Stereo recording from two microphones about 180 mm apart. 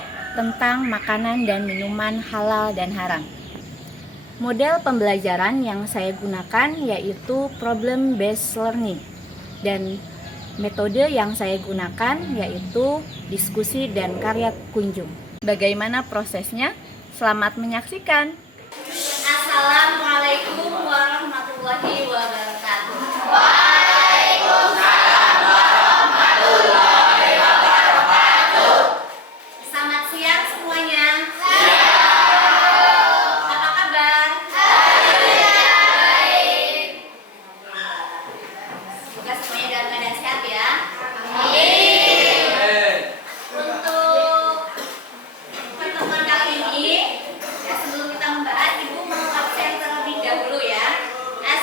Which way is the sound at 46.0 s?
10° right (ahead or behind).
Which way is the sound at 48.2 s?
10° right (ahead or behind).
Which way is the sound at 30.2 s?
5° right (ahead or behind).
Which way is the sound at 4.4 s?
Centre (ahead or behind).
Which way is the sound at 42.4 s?
10° right (ahead or behind).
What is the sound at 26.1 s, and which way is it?
Crowd, 10° right (ahead or behind).